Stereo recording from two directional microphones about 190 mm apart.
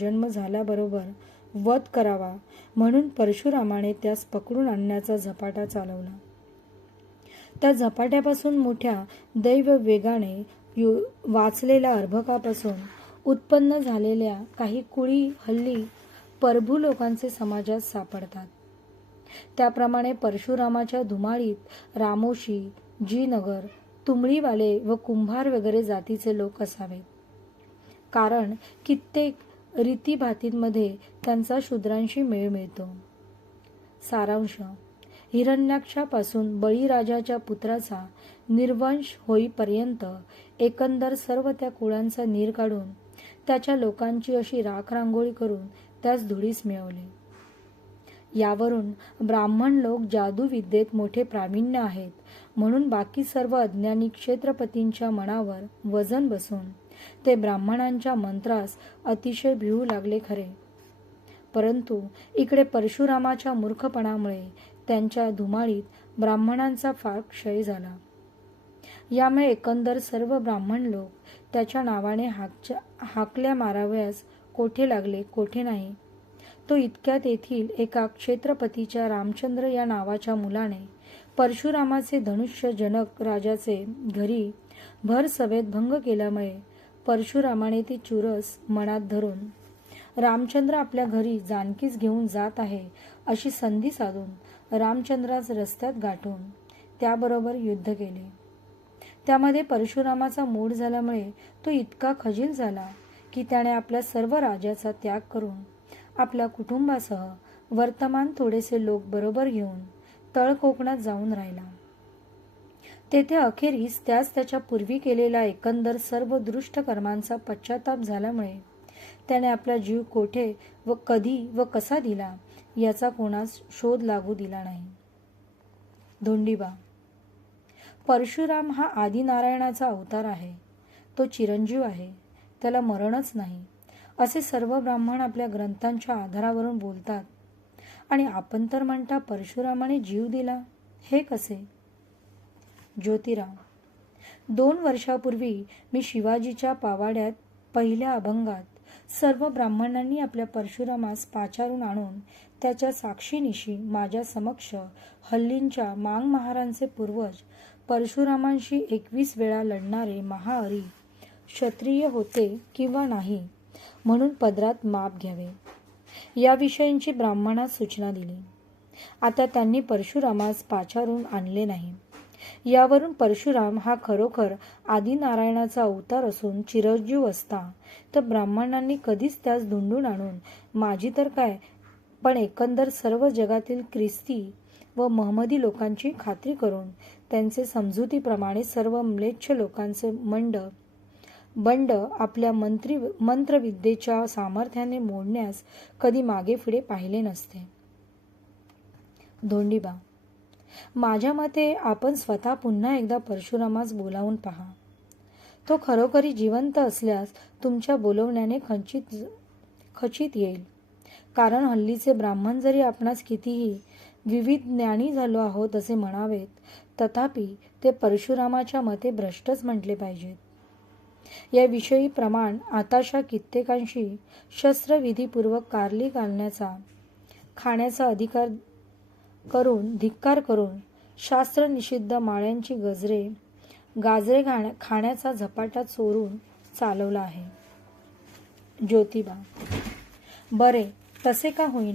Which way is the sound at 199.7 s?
25° left (ahead or behind).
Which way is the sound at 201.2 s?
25° left (ahead or behind).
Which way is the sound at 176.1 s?
30° left (ahead or behind).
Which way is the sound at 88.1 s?
30° left (ahead or behind).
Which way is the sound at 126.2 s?
30° left (ahead or behind).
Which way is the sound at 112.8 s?
30° left (ahead or behind).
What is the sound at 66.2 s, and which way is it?
A woman's voice, 30° left (ahead or behind).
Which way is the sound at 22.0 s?
30° left (ahead or behind).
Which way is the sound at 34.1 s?
30° left (ahead or behind).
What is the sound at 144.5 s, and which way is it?
A woman's voice, 30° left (ahead or behind).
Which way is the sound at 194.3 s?
25° left (ahead or behind).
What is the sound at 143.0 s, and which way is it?
A woman's voice, 30° left (ahead or behind).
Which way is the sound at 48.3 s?
30° left (ahead or behind).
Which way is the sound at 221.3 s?
25° left (ahead or behind).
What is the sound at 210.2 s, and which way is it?
A woman's voice, 25° left (ahead or behind).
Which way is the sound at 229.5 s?
25° left (ahead or behind).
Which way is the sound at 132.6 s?
30° left (ahead or behind).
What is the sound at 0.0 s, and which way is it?
A woman's voice, 40° left (ahead or behind).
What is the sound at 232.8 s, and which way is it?
A woman's voice, 30° left (ahead or behind).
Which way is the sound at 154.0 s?
35° left (ahead or behind).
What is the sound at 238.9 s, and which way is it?
A woman's voice, 25° left (ahead or behind).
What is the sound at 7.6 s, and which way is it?
A woman's voice, 35° left (ahead or behind).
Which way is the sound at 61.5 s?
30° left (ahead or behind).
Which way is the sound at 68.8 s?
30° left (ahead or behind).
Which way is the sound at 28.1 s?
25° left (ahead or behind).